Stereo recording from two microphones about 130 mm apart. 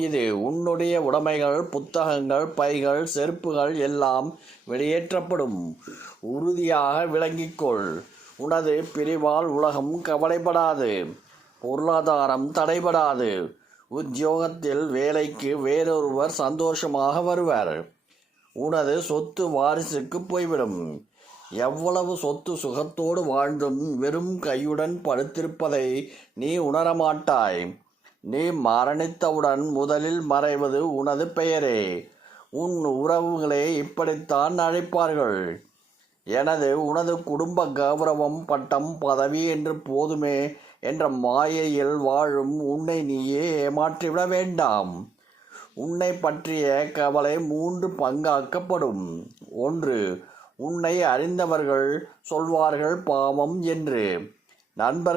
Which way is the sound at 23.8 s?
20° left (ahead or behind).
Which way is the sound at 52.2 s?
15° left (ahead or behind).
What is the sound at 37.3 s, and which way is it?
Speech, 15° left (ahead or behind).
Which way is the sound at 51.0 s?
15° left (ahead or behind).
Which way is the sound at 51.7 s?
35° left (ahead or behind).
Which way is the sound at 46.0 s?
35° left (ahead or behind).